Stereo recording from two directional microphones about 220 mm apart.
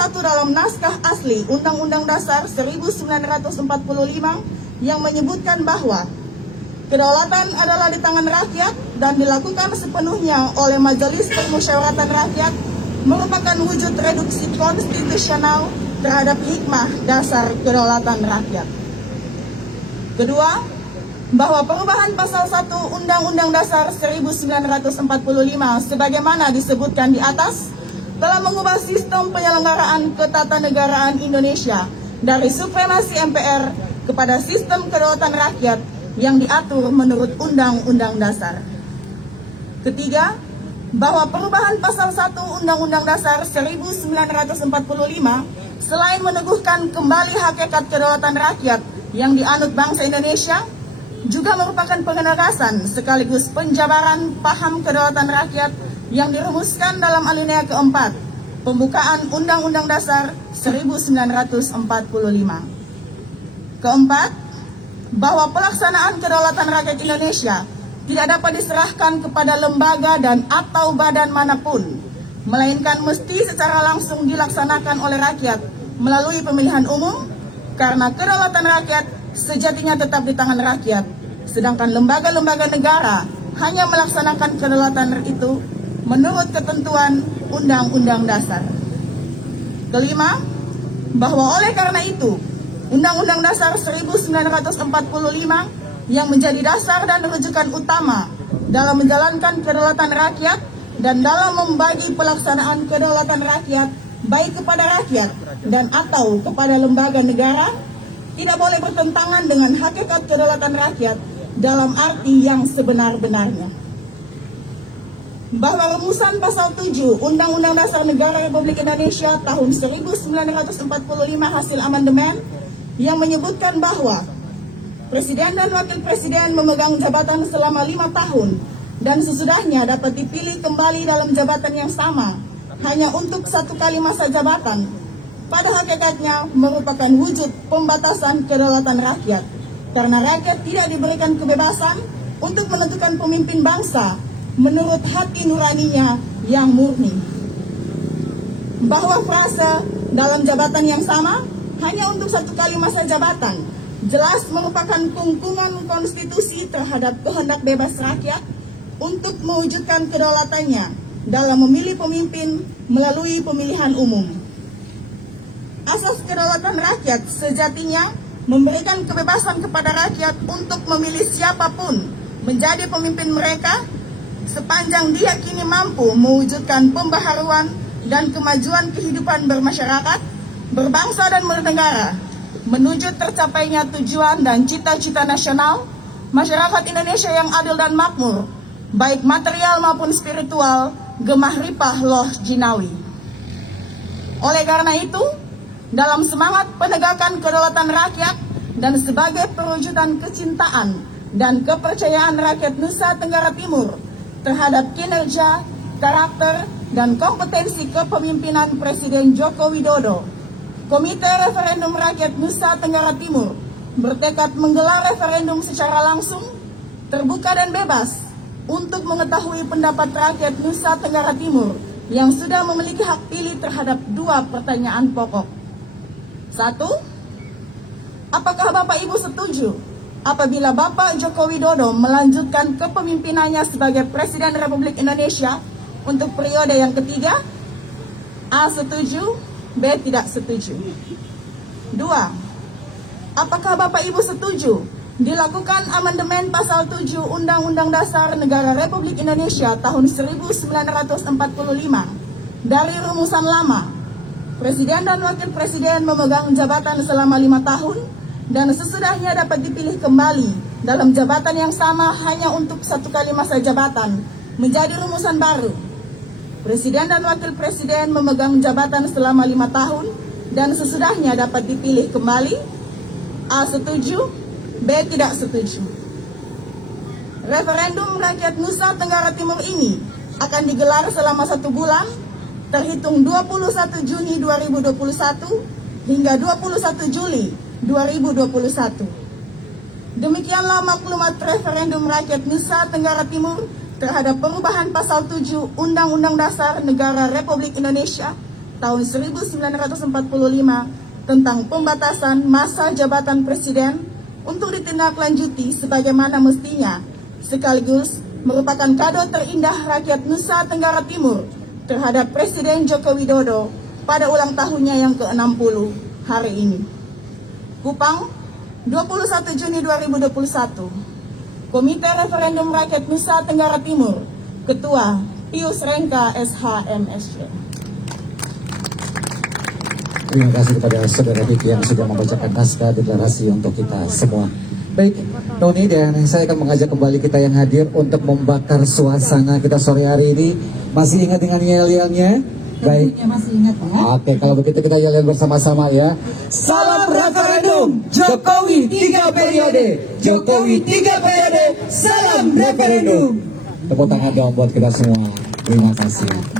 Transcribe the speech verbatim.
Satu dalam naskah asli Undang-Undang Dasar seribu sembilan ratus empat puluh lima yang menyebutkan bahwa kedaulatan adalah di tangan rakyat dan dilakukan sepenuhnya oleh Majelis Permusyawaratan Rakyat merupakan wujud reduksi konstitusional terhadap hikmah dasar kedaulatan rakyat. Kedua, bahwa perubahan pasal satu Undang-Undang Dasar seribu sembilan ratus empat puluh lima sebagaimana disebutkan di atas telah mengubah sistem penyelenggaraan ketatanegaraan Indonesia dari supremasi M P R kepada sistem kedaulatan rakyat yang diatur menurut Undang-Undang Dasar. Ketiga, bahwa perubahan pasal satu Undang-Undang Dasar seribu sembilan ratus empat puluh lima selain meneguhkan kembali hakikat kedaulatan rakyat yang dianut bangsa Indonesia, juga merupakan penegasan sekaligus penjabaran paham kedaulatan rakyat yang dirumuskan dalam alinea keempat pembukaan Undang-Undang Dasar seribu sembilan ratus empat puluh lima. Keempat, bahwa pelaksanaan kedaulatan rakyat Indonesia tidak dapat diserahkan kepada lembaga dan atau badan manapun, melainkan mesti secara langsung dilaksanakan oleh rakyat melalui pemilihan umum, karena kedaulatan rakyat sejatinya tetap di tangan rakyat, sedangkan lembaga-lembaga negara hanya melaksanakan kedaulatan itu menurut ketentuan Undang-Undang Dasar. Kelima, bahwa oleh karena itu, Undang-Undang Dasar seribu sembilan ratus empat puluh lima yang menjadi dasar dan rujukan utama dalam menjalankan kedaulatan rakyat dan dalam membagi pelaksanaan kedaulatan rakyat baik kepada rakyat dan atau kepada lembaga negara tidak boleh bertentangan dengan hakikat kedaulatan rakyat dalam arti yang sebenar-benarnya. Bahwa rumusan pasal tujuh Undang-Undang Dasar Negara Republik Indonesia tahun seribu sembilan ratus empat puluh lima hasil amandemen yang menyebutkan bahwa Presiden dan Wakil Presiden memegang jabatan selama lima tahun dan sesudahnya dapat dipilih kembali dalam jabatan yang sama hanya untuk satu kali masa jabatan, pada hakikatnya merupakan wujud pembatasan kedaulatan rakyat, karena rakyat tidak diberikan kebebasan untuk menentukan pemimpin bangsa menurut hati nuraninya yang murni. Bahwa frase dalam jabatan yang sama hanya untuk satu kali masa jabatan jelas merupakan kungkungan konstitusi terhadap kehendak bebas rakyat untuk mewujudkan kedaulatannya dalam memilih pemimpin melalui pemilihan umum. Asas kedaulatan rakyat sejatinya memberikan kebebasan kepada rakyat untuk memilih siapapun menjadi pemimpin mereka sepanjang dia kini mampu mewujudkan pembaharuan dan kemajuan kehidupan bermasyarakat, berbangsa dan bernegara, menuju tercapainya tujuan dan cita-cita nasional Masyarakat Indonesia yang adil dan makmur, baik material maupun spiritual, gemah ripah loh jinawi. Oleh karena itu, dalam semangat penegakan kedaulatan rakyat dan sebagai perwujudan kecintaan dan kepercayaan rakyat Nusa Tenggara Timur terhadap kinerja, karakter, dan kompetensi kepemimpinan Presiden Joko Widodo, Komite Referendum Rakyat Nusa Tenggara Timur bertekad menggelar referendum secara langsung, terbuka dan bebas untuk mengetahui pendapat rakyat Nusa Tenggara Timur yang sudah memiliki hak pilih terhadap dua pertanyaan pokok. Satu, apakah Bapak Ibu setuju apabila Bapak Joko Widodo melanjutkan kepemimpinannya sebagai Presiden Republik Indonesia untuk periode yang ketiga? A. Setuju, B. Tidak setuju. Dua, apakah Bapak Ibu setuju dilakukan amandemen pasal tujuh Undang-Undang Dasar Negara Republik Indonesia tahun seribu sembilan ratus empat puluh lima dari rumusan lama, Presiden dan Wakil Presiden memegang jabatan selama lima tahun dan sesudahnya dapat dipilih kembali dalam jabatan yang sama hanya untuk satu kali masa jabatan menjadi rumusan baru. Presiden dan Wakil Presiden memegang jabatan selama lima tahun dan sesudahnya dapat dipilih kembali. A. Setuju, B. Tidak setuju. Referendum rakyat Nusa Tenggara Timur ini akan digelar selama satu bulan, terhitung dua puluh satu Juni dua ribu dua puluh satu hingga dua puluh satu Juli dua ribu dua puluh satu. Demikianlah maklumat referendum rakyat Nusa Tenggara Timur terhadap perubahan pasal tujuh Undang-Undang Dasar Negara Republik Indonesia tahun seribu sembilan ratus empat puluh lima tentang pembatasan masa jabatan presiden untuk ditindaklanjuti sebagaimana mestinya, sekaligus merupakan kado terindah rakyat Nusa Tenggara Timur terhadap Presiden Joko Widodo pada ulang tahunnya yang ke enam puluh hari ini. Kupang, dua puluh satu Juni dua ribu dua puluh satu. Komite Referendum Rakyat Nusa Tenggara Timur, Ketua Pius Rengka S H M S C. Terima kasih kepada Saudara Diki yang sudah membacakan naskah deklarasi untuk kita semua. Baik, Noni, dan saya akan mengajak kembali kita yang hadir untuk membakar suasana kita sore hari ini. Masih ingat dengan yel-yelnya? Baik. Masih ingat ya? Oke, kalau begitu kita yel-yel bersama-sama ya. Salam referendum, Jokowi tiga periode, Jokowi tiga periode, salam referendum. Tepuk tangan dong buat kita semua. Terima kasih.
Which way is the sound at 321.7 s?
20° right (ahead or behind).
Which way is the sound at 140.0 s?
30° right (ahead or behind).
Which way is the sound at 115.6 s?
30° right (ahead or behind).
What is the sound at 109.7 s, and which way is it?
Speech, 25° right (ahead or behind).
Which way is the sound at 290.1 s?
20° right (ahead or behind).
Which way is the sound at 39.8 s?
15° right (ahead or behind).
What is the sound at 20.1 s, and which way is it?
A woman's voice, 20° right (ahead or behind).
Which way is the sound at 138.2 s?
30° right (ahead or behind).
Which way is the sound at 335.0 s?
20° right (ahead or behind).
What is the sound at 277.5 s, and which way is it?
A woman's voice, 20° right (ahead or behind).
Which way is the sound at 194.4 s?
20° right (ahead or behind).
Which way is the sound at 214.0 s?
20° right (ahead or behind).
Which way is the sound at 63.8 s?
20° right (ahead or behind).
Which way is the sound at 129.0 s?
25° right (ahead or behind).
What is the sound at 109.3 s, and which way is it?
A woman's voice, 15° right (ahead or behind).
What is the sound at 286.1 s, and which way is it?
Speech, 20° right (ahead or behind).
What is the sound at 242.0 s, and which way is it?
Speech, 20° right (ahead or behind).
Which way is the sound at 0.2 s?
25° right (ahead or behind).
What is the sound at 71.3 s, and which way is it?
A man's voice, 20° right (ahead or behind).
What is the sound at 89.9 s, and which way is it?
A man's voice, 20° right (ahead or behind).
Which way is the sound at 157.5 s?
35° right (ahead or behind).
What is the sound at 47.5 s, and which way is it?
A woman's voice, 20° right (ahead or behind).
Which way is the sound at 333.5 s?
20° right (ahead or behind).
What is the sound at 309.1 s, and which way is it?
A woman's voice, 20° right (ahead or behind).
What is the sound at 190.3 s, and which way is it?
A woman's voice, 20° right (ahead or behind).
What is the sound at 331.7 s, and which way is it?
A woman's voice, 20° right (ahead or behind).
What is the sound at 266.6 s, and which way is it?
A woman's voice, 20° right (ahead or behind).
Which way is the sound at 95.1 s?
20° right (ahead or behind).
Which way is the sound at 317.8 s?
20° right (ahead or behind).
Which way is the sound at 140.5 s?
20° right (ahead or behind).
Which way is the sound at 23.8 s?
20° right (ahead or behind).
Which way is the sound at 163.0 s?
25° right (ahead or behind).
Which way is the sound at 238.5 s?
20° right (ahead or behind).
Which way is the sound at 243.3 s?
20° right (ahead or behind).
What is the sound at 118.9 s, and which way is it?
Speech, 25° right (ahead or behind).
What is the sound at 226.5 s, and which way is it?
A woman's voice, 20° right (ahead or behind).